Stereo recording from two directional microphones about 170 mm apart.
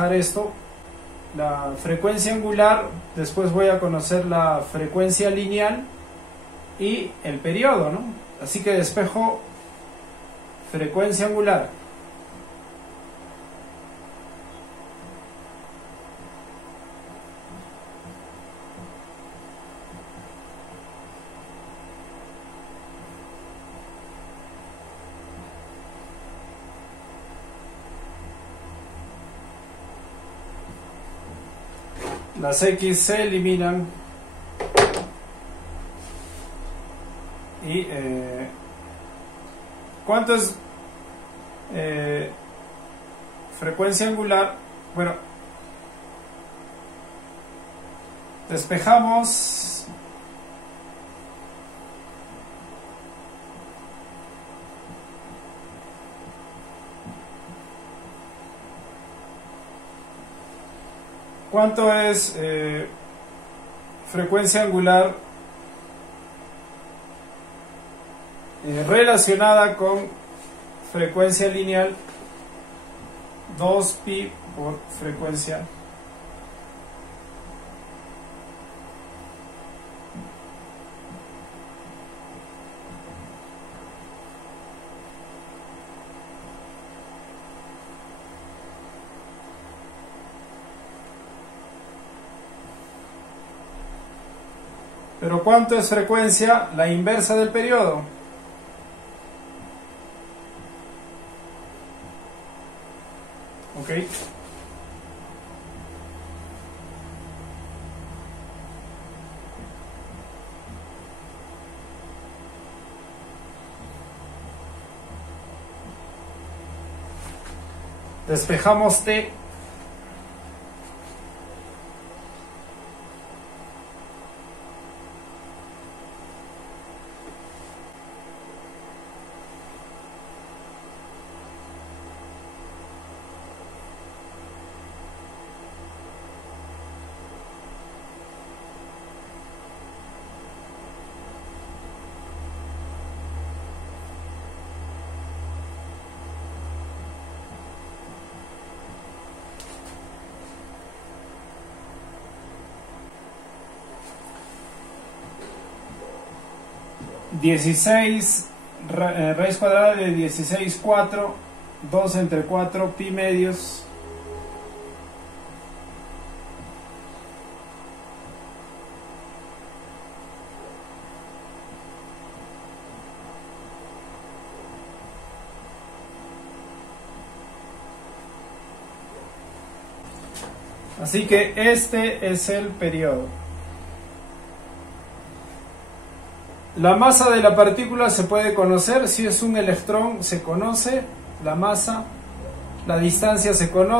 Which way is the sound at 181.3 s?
Centre (ahead or behind).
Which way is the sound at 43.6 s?
15° left (ahead or behind).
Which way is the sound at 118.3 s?
10° left (ahead or behind).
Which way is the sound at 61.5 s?
15° left (ahead or behind).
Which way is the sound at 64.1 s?
15° left (ahead or behind).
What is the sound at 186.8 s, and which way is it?
A man's voice, 10° left (ahead or behind).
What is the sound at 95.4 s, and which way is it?
A man's voice, 15° left (ahead or behind).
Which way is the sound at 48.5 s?
15° left (ahead or behind).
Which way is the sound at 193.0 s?
10° left (ahead or behind).